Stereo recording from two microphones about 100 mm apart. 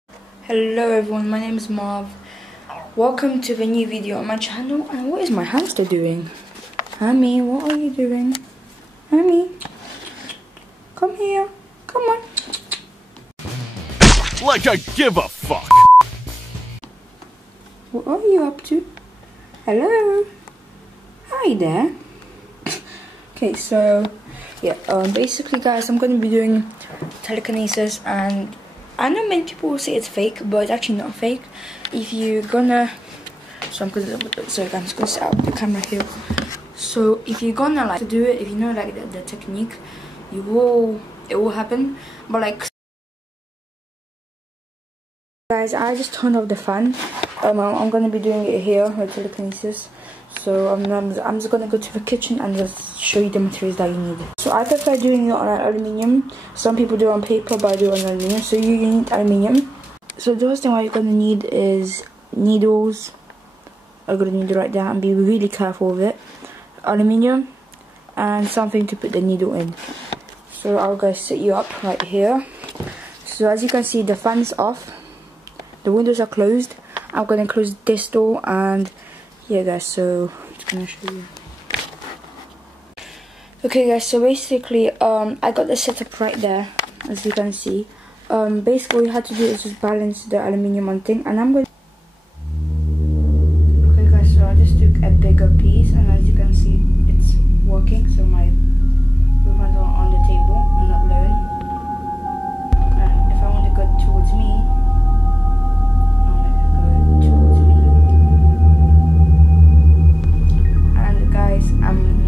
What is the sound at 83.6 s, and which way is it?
Speech, 5° right (ahead or behind).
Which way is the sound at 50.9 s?
20° right (ahead or behind).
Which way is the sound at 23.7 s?
15° right (ahead or behind).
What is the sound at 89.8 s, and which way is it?
Speech, 15° right (ahead or behind).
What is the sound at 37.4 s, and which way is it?
Speech, 5° right (ahead or behind).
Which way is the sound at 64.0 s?
25° right (ahead or behind).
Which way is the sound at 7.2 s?
10° right (ahead or behind).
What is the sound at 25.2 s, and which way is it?
Speech, 45° right (ahead or behind).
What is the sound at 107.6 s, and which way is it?
Music, 5° left (ahead or behind).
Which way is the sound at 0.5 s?
Centre (ahead or behind).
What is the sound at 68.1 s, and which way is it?
Speech, 25° right (ahead or behind).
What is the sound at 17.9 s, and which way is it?
Speech, 25° right (ahead or behind).